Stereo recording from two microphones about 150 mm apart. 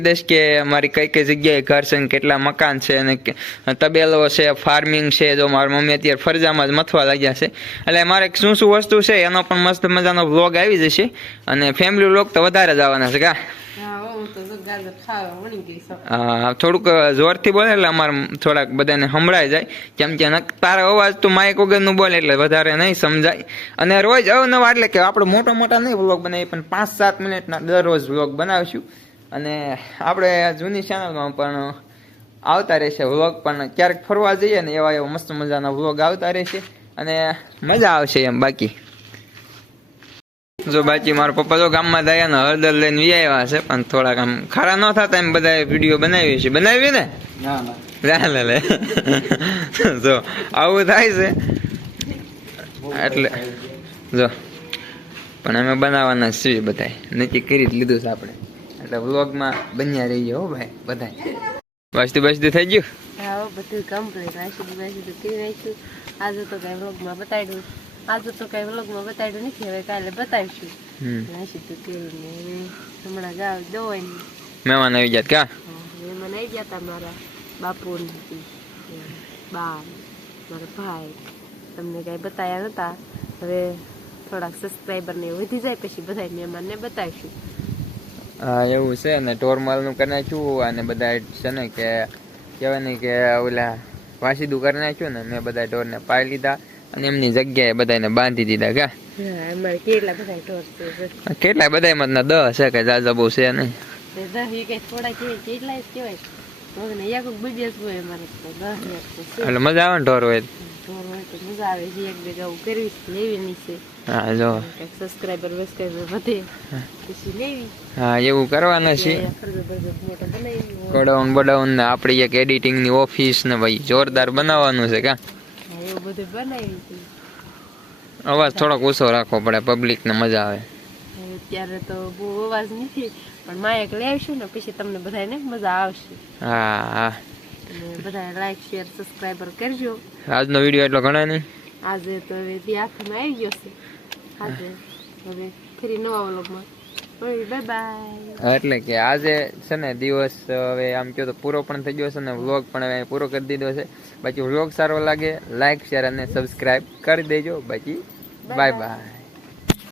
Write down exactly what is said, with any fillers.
દેશ કે અમારી કઈ કઈ જગ્યાએ ઘર છે, કેટલા મકાન છે અને તબેલો છે, ફાર્મિંગ છે. જો મારી મમ્મી અત્યારે ફરજામાં જ મથવા લાગ્યા છે, એટલે મારે શું શું વસ્તુ છે એનો પણ મસ્ત મજાનો વ્લોગ આવી જશે અને ફેમિલી વ્લોગ તો વધારે જ આવવાના છે. કા હા, થોડુંક જોરથી બોલે એટલે અમારે થોડાક બધાને સંભળાઈ જાય, કેમ કે તારો અવાજ તો માઇક વગરનું બોલે એટલે વધારે નહીં સમજાય. અને રોજ અવનવા એટલે કે આપણે મોટા મોટા નહીં વ્લોગ બનાવીએ, પણ પાંચ સાત મિનિટના દરરોજ વ્લોગ બનાવીશું. અને આપણે જૂની ચેનલમાં પણ આવતા રહેશે વ્લોગ, પણ ક્યારેક ફરવા જઈએ ને એવા એવા મસ્ત મજાના વ્લોગ આવતા રહેશે અને મજા આવશે એમ. બાકી જો બાકી મારા પપ્પા તો ગામમાં જાય ને હળદર લઈને વી આવ્યા છે, પણ થોડાક આમ ખરા ન થતા એમ બધા વિડીયો બનાવીએ છીએ. બનાવી ને લે જો આવું થાય છે એટલે જો, પણ અમે બનાવવાના છીએ બધા, નક્કી કરી જ લીધું છે આપણે, એટલે વ્લોગમાં બન્યા રહીએ હો ભાઈ બધા. વાસતું બાસતું થઈ ગયું? હા બધું કમ્પ્લીટ, વાસતું બાસતું કરી નાખ્યું. આજે તો કઈ વ્લોગમાં બતાડ્યું આજે તો કઈ વ્લોગમાં બતાડ્યું નથી, હવે કાલે બતાવીશું. વાસતું કરીને હમણાં ગાવ દોવાય મહેમાન આવી ગયા કા? મહેમાન આવી ગયા હતા મારા બાપુ બા મારા ભાઈ, તમને કઈ બતાવ્યા નતા. હવે થોડાક સબસ્ક્રાઈબર ને વધી જાય પછી બધા મહેમાન ને બતાવીશું. હા એવું છે ને, ટોરમાલ નું કરી નાખ્યું અને બધા છે ને કે કહેવાય ને કે ઓલા વાસીદું કરી નાખ્યું ને, મેં બધા ઢોર ને પાઈ લીધા અને એમની જગ્યાએ બધાને બાંધી દીધા. કા કેટલા બધા ઢોર છે? કેટલા બધા એમાં દસ છે, કે જાજા બહુ છે નહીં. એટલે મજા આવે ને ઢોર હોય મજા આવે છે. એક બે ગાઉ કરવી લેવી નહીં છે. હા જો સબસ્ક્રાઇબર સબસ્ક્રાઇબર વધે પછી લેવી. હા એવું કરવાનું છે. ગોડાઉન બડાઉન ને આપણી એક એડિટિંગ ની ઓફિસ ને ભાઈ જોરદાર બનાવવાનું છે. કા એવું બધું બનાવી છે. અવાજ થોડોક ઓછો રાખવો પડે, પબ્લિક ને મજા આવે. અત્યારે તો બહુ અવાજ નથી, પણ માઇક લેવશું ને પછી તમને બધાને મજા આવશે. હા હા બધા લાઈક શેર સબસ્ક્રાઇબર કરજો. આજનો વિડિયો એટલો ઘણો નહીં, આજે તો હવે હાથમાં આવી ગયો છે. આજે હવે ફરી નવા વ્લોગમાં બાય બાય. એટલે કે આજે છે ને દિવસ હવે આમ કહો તો પૂરો પણ થઈ ગયો છે ને વ્લોગ પણ હવે પૂરો કરી દીધો છે. બાકી વ્લોગ સારો લાગે લાઈક શેર અને સબસ્ક્રાઇબ કરી દેજો. બાકી બાય બાય.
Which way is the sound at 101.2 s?
25° left (ahead or behind).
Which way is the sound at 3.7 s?
Centre (ahead or behind).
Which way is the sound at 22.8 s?
5° left (ahead or behind).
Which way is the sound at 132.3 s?
5° left (ahead or behind).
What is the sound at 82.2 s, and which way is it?
Speech, 10° left (ahead or behind).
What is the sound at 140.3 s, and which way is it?
A man's voice, 5° left (ahead or behind).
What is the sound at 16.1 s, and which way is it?
Speech, 5° left (ahead or behind).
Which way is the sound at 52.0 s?
5° left (ahead or behind).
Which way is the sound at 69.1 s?
30° left (ahead or behind).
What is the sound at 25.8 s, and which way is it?
Speech, 20° left (ahead or behind).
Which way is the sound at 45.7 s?
Centre (ahead or behind).